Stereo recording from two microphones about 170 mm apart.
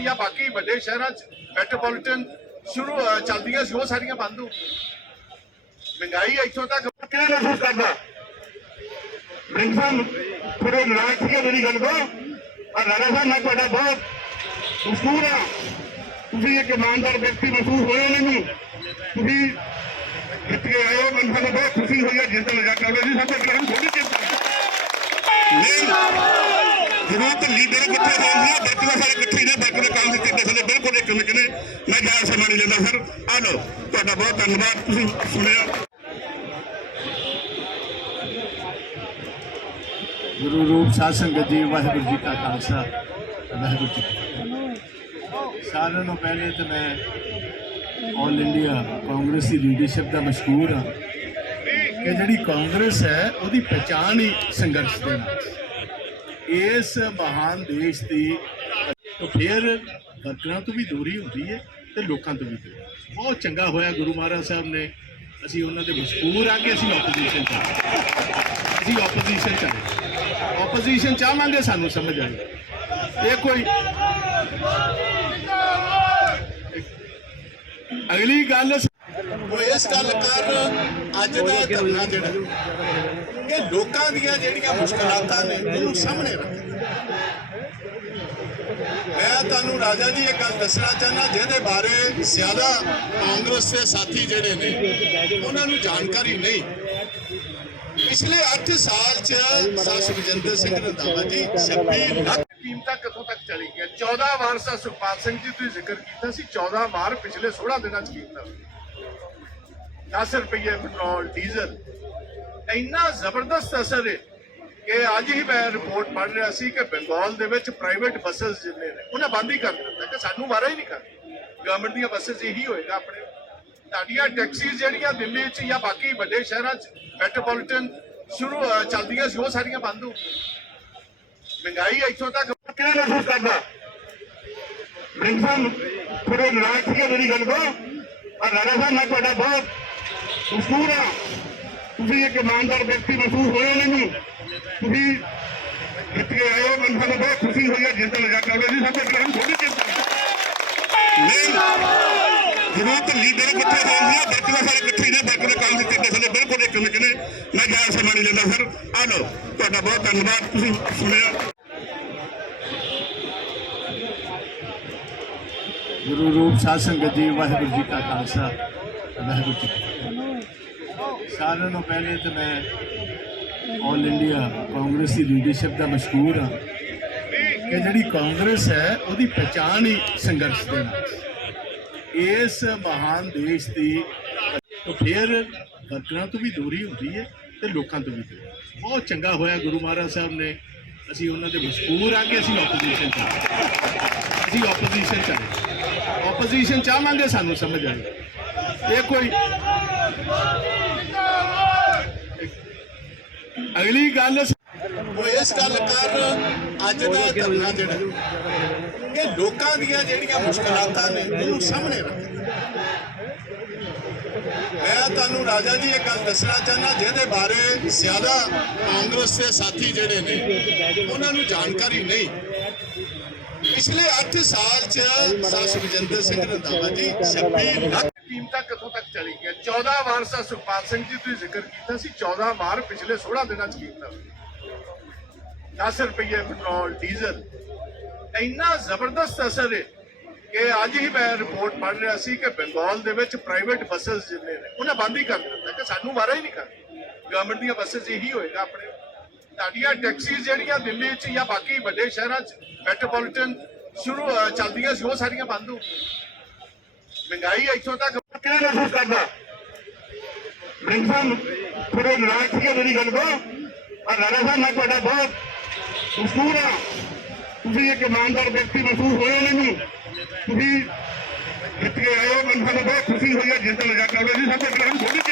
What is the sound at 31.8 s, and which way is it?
Speech, 90° left.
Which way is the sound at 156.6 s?
90° left.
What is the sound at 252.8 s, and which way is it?
A man's voice, 5° right (ahead or behind).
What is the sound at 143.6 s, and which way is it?
A man's voice, 70° left (ahead or behind).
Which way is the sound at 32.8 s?
55° left (ahead or behind).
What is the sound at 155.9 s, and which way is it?
Speech, 90° left.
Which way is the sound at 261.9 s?
40° left (ahead or behind).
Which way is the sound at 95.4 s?
30° left (ahead or behind).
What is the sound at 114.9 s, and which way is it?
A man's voice, 5° right (ahead or behind).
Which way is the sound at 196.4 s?
80° left.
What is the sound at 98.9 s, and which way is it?
A man's voice, 60° left (ahead or behind).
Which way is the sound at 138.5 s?
50° left (ahead or behind).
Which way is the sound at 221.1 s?
30° left (ahead or behind).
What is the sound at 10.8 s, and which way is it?
A man's voice, 40° left (ahead or behind).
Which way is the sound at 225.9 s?
60° left (ahead or behind).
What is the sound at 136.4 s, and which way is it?
A man's voice, 40° left (ahead or behind).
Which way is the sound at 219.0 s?
30° left (ahead or behind).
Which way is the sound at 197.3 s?
65° left (ahead or behind).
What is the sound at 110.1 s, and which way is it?
A man's voice, 5° right (ahead or behind).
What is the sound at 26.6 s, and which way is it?
Run, 50° left (ahead or behind).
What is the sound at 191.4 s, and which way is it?
A man's voice, 50° left (ahead or behind).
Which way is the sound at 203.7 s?
90° left.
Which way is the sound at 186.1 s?
75° left (ahead or behind).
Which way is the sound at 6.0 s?
5° right (ahead or behind).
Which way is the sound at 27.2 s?
90° left.